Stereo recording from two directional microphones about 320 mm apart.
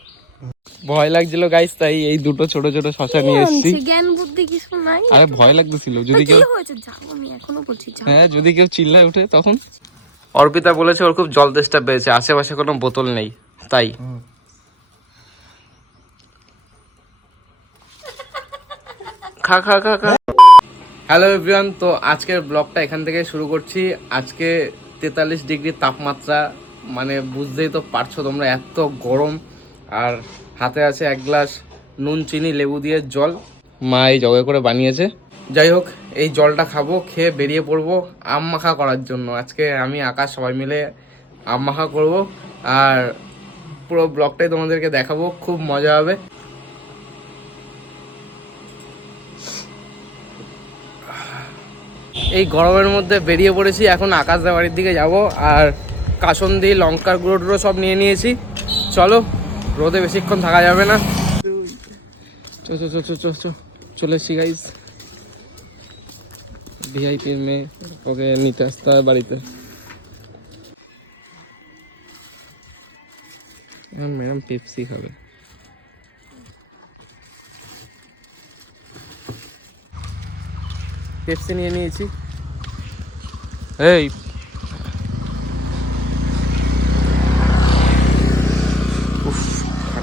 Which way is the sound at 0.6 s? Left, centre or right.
Centre.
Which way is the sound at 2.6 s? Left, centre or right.
Left.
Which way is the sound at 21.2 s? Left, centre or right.
Centre.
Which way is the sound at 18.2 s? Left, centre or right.
Centre.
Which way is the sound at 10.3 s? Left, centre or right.
Centre.